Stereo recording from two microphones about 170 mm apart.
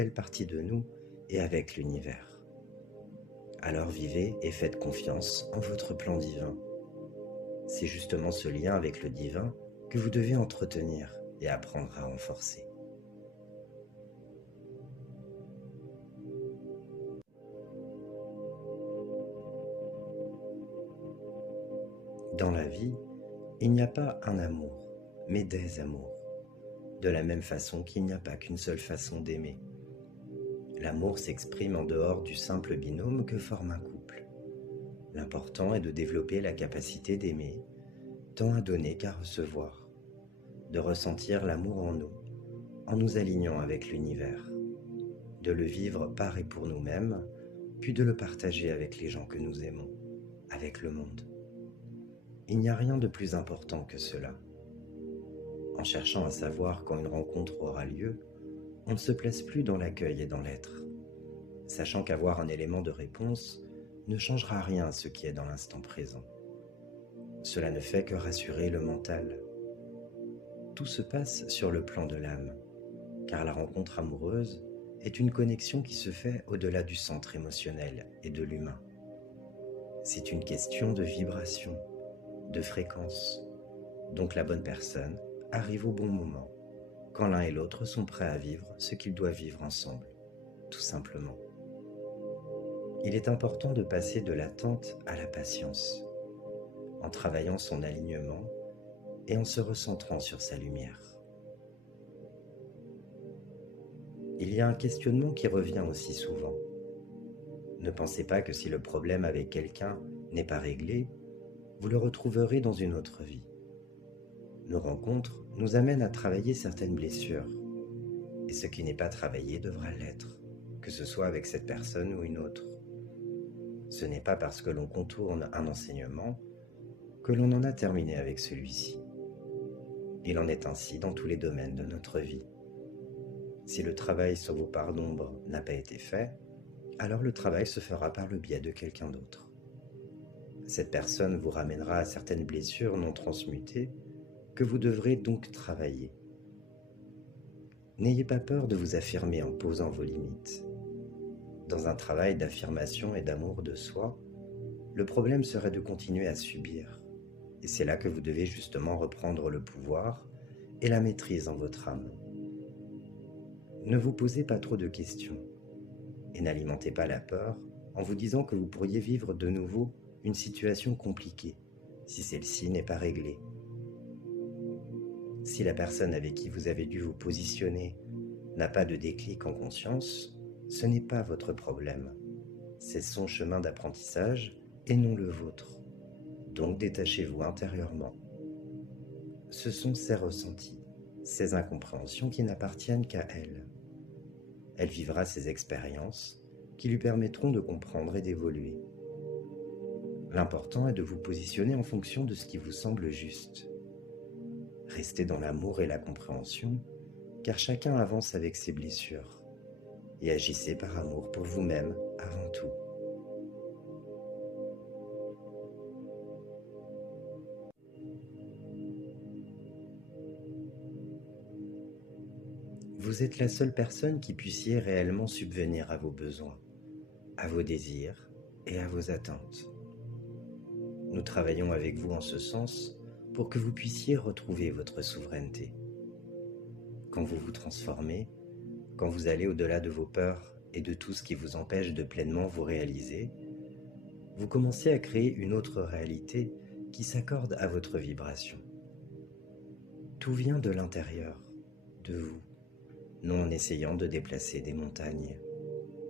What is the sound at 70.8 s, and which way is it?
Speech, 75° left (ahead or behind).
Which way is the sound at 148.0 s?
80° left.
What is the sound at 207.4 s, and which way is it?
Speech, 80° left.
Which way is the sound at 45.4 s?
80° left.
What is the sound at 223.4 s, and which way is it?
Speech, 75° left (ahead or behind).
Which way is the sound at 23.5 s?
75° left (ahead or behind).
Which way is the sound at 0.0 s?
70° left (ahead or behind).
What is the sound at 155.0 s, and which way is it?
Speech, 85° left.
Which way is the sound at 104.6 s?
80° left.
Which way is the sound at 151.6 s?
80° left.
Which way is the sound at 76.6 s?
75° left (ahead or behind).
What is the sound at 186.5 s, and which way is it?
Speech, 75° left (ahead or behind).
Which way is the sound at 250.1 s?
75° left (ahead or behind).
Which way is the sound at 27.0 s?
75° left (ahead or behind).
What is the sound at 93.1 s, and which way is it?
Speech, 75° left (ahead or behind).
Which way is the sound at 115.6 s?
80° left.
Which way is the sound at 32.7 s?
90° left.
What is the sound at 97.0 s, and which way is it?
Speech, 80° left.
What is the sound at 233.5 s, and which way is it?
Speech, 75° left (ahead or behind).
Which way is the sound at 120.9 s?
75° left (ahead or behind).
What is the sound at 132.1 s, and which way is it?
Speech, 90° left.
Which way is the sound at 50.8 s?
90° left.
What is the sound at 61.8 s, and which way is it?
Speech, 80° left.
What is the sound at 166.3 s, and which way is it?
Speech, 75° left (ahead or behind).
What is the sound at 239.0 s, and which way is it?
Speech, 75° left (ahead or behind).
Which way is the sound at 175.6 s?
75° left (ahead or behind).